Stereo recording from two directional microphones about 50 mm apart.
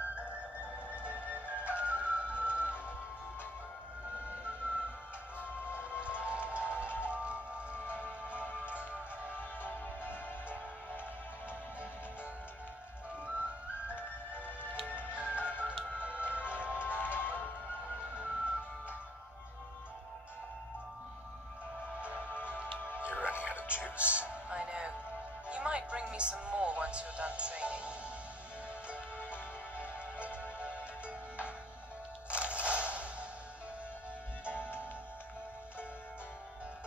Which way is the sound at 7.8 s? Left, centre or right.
Left.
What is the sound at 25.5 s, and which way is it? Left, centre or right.
Speech, right.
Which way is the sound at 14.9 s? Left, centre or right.
Right.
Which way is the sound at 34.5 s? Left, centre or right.
Left.